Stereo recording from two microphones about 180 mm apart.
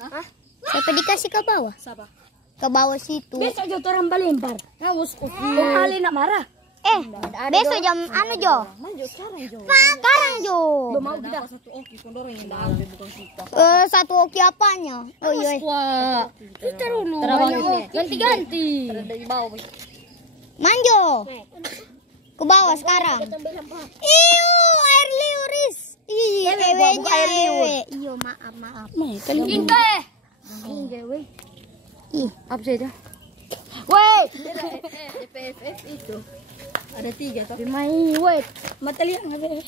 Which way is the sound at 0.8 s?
50° left (ahead or behind).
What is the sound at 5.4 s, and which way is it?
Speech, 10° right (ahead or behind).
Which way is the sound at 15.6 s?
20° right (ahead or behind).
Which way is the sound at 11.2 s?
45° left (ahead or behind).